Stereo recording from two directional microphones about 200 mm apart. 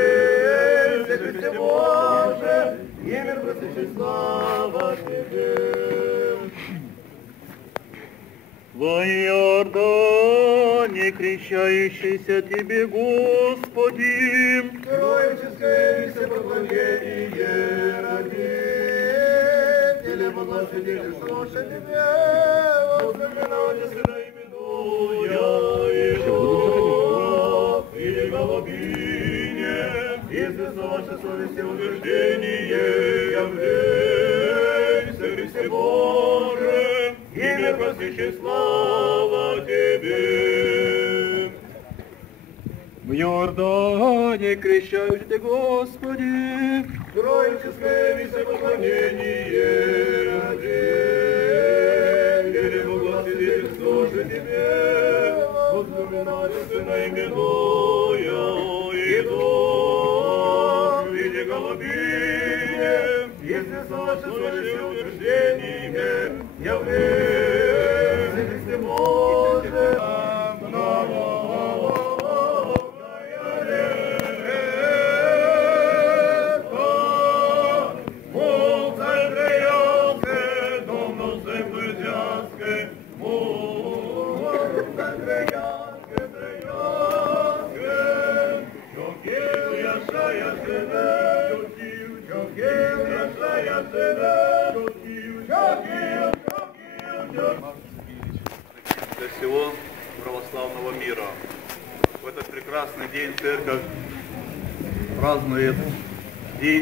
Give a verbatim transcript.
Христе Боже, ім'я Христе, слава Тебе. В Иордане, крещающийся Тебе, Господи, героическое всепоклонение родители, возложители, слушай Тебе, возлюбленного Сына именуя Его, или голубине, известно ваше совести убеждение, являйся, Христе Боже, имя простящей, слава Тебе. В Иордане, крещающий Ты, Господи, героическое всепоклонение родители, возгласили, слушай Тебе, возлюбленного Сына именуя Иду, виде голубине, известно ваше совести утверждение, являйся, Христе Боже, для всего православного мира. В этот прекрасный день церковь празднует День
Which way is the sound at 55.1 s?
50° right (ahead or behind).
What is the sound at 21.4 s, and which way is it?
Music, 30° right (ahead or behind).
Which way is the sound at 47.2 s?
55° right (ahead or behind).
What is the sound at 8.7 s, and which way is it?
Mantra, centre (ahead or behind).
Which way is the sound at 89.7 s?
50° right (ahead or behind).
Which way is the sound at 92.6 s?
55° right (ahead or behind).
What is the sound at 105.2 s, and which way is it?
A man's voice, 5° right (ahead or behind).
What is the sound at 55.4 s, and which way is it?
Yodeling, 30° right (ahead or behind).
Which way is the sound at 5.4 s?
50° right (ahead or behind).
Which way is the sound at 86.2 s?
5° right (ahead or behind).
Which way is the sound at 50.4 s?
45° right (ahead or behind).